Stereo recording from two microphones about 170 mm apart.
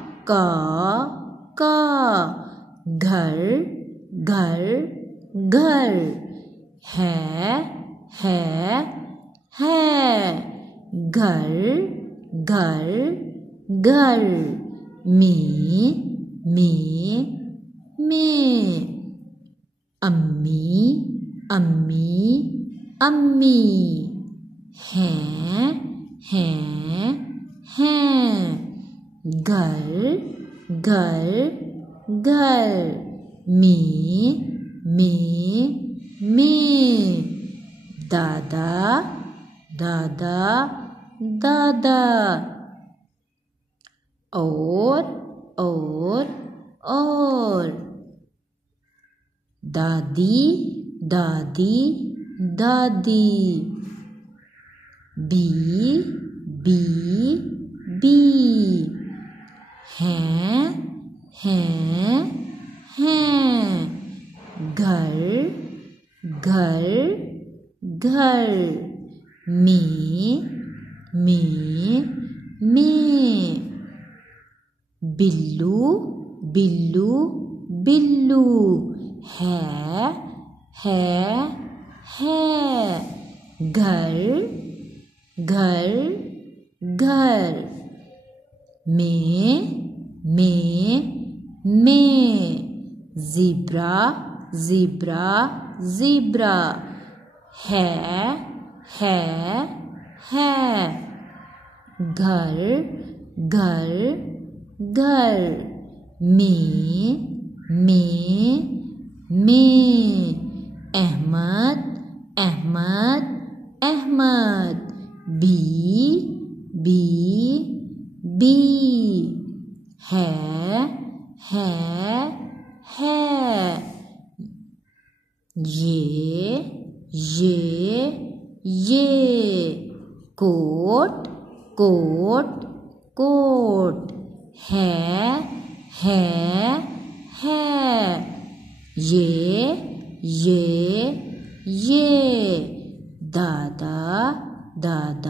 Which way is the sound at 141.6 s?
25° right (ahead or behind).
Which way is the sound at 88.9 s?
25° right (ahead or behind).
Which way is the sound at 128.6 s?
20° right (ahead or behind).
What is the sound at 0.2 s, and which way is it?
Speech, 20° right (ahead or behind).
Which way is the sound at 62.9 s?
25° right (ahead or behind).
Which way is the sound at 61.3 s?
25° right (ahead or behind).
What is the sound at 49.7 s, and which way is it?
Music, 25° right (ahead or behind).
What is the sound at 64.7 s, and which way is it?
A woman's voice, 20° right (ahead or behind).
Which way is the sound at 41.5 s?
20° right (ahead or behind).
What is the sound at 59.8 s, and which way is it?
Speech, 25° right (ahead or behind).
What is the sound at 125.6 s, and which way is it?
Speech, 25° right (ahead or behind).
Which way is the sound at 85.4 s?
25° right (ahead or behind).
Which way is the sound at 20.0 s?
20° right (ahead or behind).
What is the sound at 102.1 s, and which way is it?
A woman's voice, 25° right (ahead or behind).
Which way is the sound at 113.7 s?
20° right (ahead or behind).